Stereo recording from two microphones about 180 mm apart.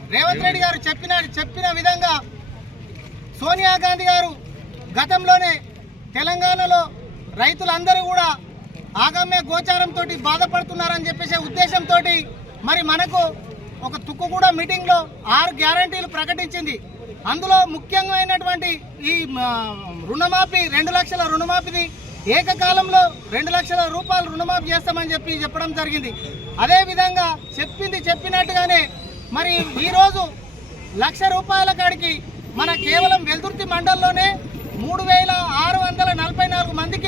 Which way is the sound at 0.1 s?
15° right (ahead or behind).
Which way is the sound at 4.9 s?
15° right (ahead or behind).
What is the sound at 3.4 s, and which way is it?
Speech, 15° right (ahead or behind).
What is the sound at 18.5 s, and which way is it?
Speech, 10° right (ahead or behind).